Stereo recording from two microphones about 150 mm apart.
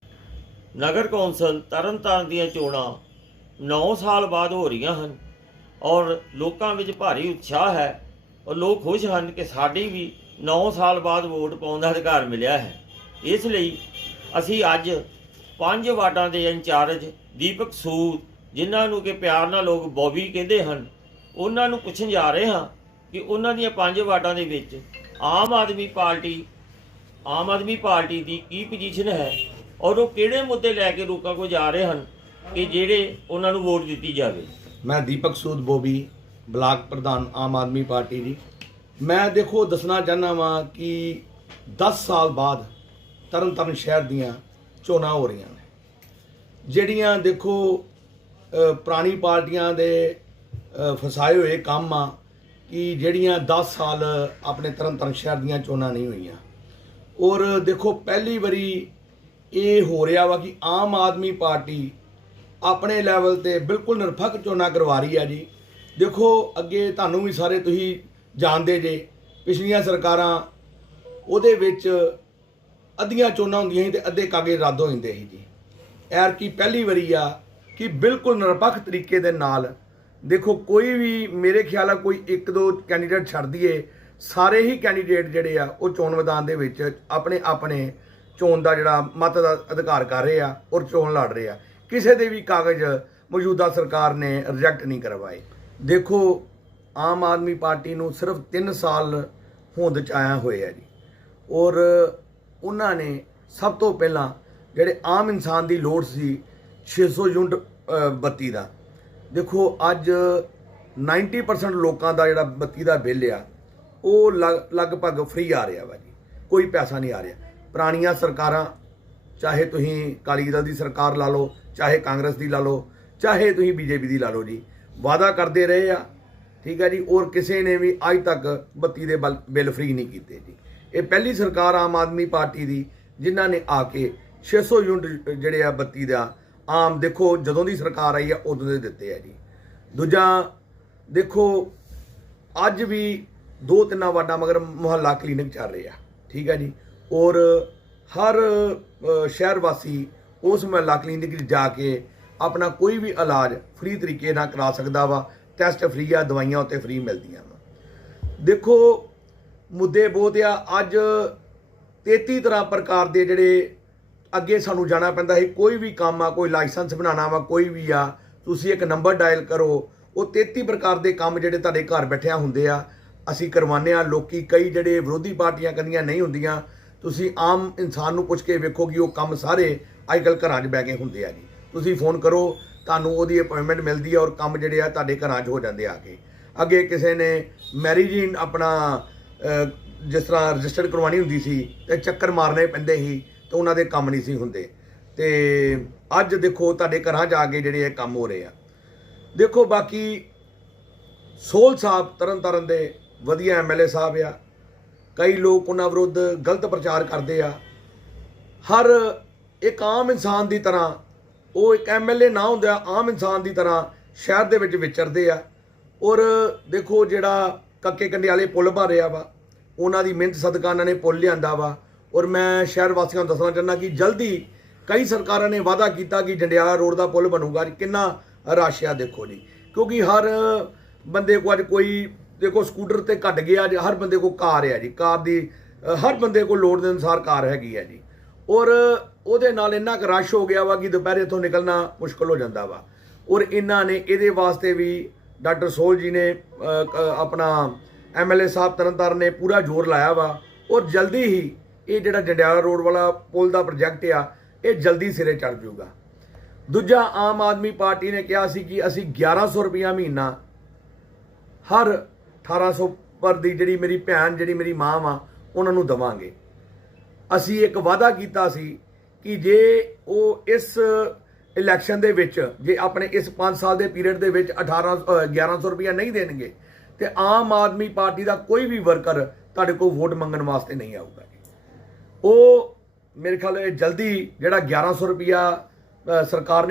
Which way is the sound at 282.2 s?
10° right (ahead or behind).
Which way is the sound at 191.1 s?
10° right (ahead or behind).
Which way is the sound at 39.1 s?
15° right (ahead or behind).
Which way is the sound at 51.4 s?
45° right (ahead or behind).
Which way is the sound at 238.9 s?
5° right (ahead or behind).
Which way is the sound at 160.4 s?
30° right (ahead or behind).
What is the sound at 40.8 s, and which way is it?
A man's voice, 45° right (ahead or behind).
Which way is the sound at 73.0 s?
50° right (ahead or behind).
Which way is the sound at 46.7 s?
50° right (ahead or behind).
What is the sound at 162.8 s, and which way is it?
Speech, 30° right (ahead or behind).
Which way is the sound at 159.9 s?
10° right (ahead or behind).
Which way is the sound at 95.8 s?
10° right (ahead or behind).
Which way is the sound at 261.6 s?
10° right (ahead or behind).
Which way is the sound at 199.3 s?
30° right (ahead or behind).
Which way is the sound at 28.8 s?
20° right (ahead or behind).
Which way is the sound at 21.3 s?
15° right (ahead or behind).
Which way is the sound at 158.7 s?
35° right (ahead or behind).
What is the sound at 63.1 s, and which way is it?
A man's voice, 15° right (ahead or behind).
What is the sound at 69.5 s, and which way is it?
A man's voice, 50° right (ahead or behind).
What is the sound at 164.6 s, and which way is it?
A man's voice, 5° right (ahead or behind).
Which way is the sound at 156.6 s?
30° right (ahead or behind).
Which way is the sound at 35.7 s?
50° right (ahead or behind).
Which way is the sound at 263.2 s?
10° right (ahead or behind).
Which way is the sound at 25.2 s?
15° right (ahead or behind).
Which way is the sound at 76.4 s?
50° right (ahead or behind).